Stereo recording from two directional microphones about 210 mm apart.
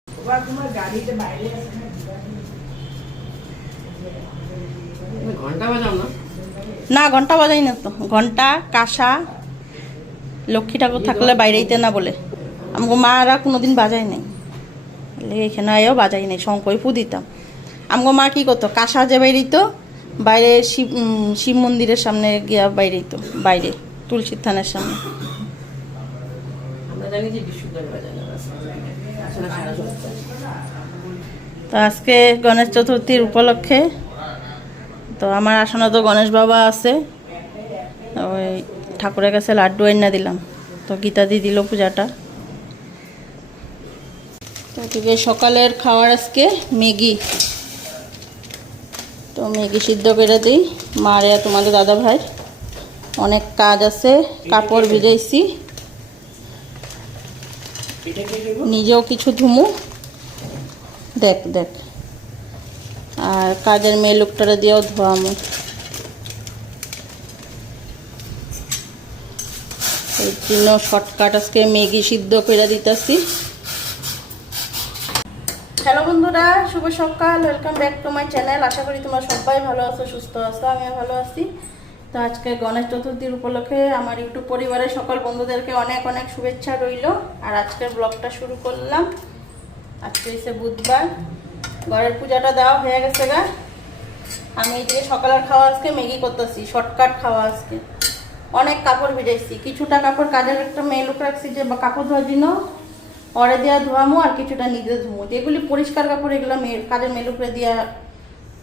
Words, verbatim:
ঘন্টা বাজাও না? না ঘন্টা বাজাই না তো, ঘন্টা কাঁসা লক্ষ্মী ঠাকুর থাকলে বাইরেইতে না বলে আমাকে মারা কোনোদিন বাজাই নাই, এখানে আয়ও বাজাই নাই, শঙ্কর ফু দিতাম। আমাকে মা কী করতো, কাঁসা যে বাইরেইতো বাইরে শিব শিব মন্দিরের সামনে গিয়া বাইরেইতো, বাইরে তুলসীর থানের সামনে। তো আজকে গণেশ চতুর্থীর উপলক্ষে তো আমার আসনে তো গণেশ বাবা আছে, ওই ঠাকুরের কাছে লাড্ডু এনে দিলাম, তো গীতা দিয়ে দিল পূজাটা। তো সকালের খাওয়ার আজকে ম্যাগি, তো ম্যাগি সিদ্ধ করে দিই। মারে তোমাদের দাদা ভাই অনেক কাজ আছে, কাপড় ভিজাইছি, নিজেও কিছু ধুমু, দেখ দেখ আর কাজের মেয়ে লোকটারে দিয়েও ধোয়ামু। এই জন্য শর্টকাট আজকে ম্যাগি সিদ্ধ করে দিতেছি। হ্যালো বন্ধুরা, শুভ সকাল, welcome back to my channel. আশা করি তোমরা সবাই ভালো আছো, সুস্থ আছো, আমিও ভালো আছি। তো আজকে গণেশ চতুর্থীর উপলক্ষে আমার ইউটিউব পরিবারের সকল বন্ধুদেরকে অনেক অনেক শুভেচ্ছা রইল। আর আজকের ব্লগটা শুরু করলাম। আজকে হচ্ছে বুধবার, ঘরের পূজাটা দেওয়া হয়ে গেছে গা। আমি এইদিকে সকালের খাওয়া আজকে ম্যাগি করতেছি, শর্টকাট খাওয়া আজকে। অনেক কাপড় ভিজাইছি, কিছুটা কাপড় কাজের একটা মেয়ে লোক রাখছি যে কাপড় ধোয়ার জন্য, পরে দেওয়া ধোয়ামো, আর কিছুটা নিজে ধুমো। যেগুলি পরিষ্কার কাপড় এগুলো মেয়ের কাজের মেয়ে লোকরে দিয়া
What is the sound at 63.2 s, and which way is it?
Speech, 20° right (ahead or behind).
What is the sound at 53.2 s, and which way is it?
Speech, 20° right (ahead or behind).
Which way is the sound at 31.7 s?
5° left (ahead or behind).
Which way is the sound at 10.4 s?
5° left (ahead or behind).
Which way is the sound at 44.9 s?
25° right (ahead or behind).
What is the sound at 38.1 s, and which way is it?
A woman's voice, 5° left (ahead or behind).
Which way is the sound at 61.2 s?
20° right (ahead or behind).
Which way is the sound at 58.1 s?
25° right (ahead or behind).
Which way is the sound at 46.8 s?
90° right.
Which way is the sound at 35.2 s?
10° left (ahead or behind).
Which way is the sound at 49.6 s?
20° right (ahead or behind).